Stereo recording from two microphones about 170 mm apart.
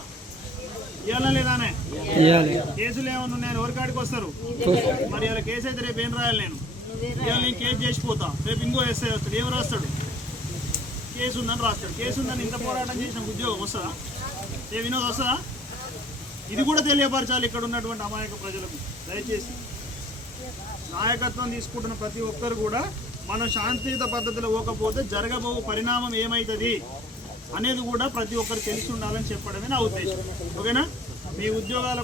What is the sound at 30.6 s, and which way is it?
A man's voice, 10° right (ahead or behind).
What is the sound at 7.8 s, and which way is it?
Speech, 10° right (ahead or behind).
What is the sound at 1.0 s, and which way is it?
Speech, 10° right (ahead or behind).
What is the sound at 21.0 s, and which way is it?
A man's voice, 20° right (ahead or behind).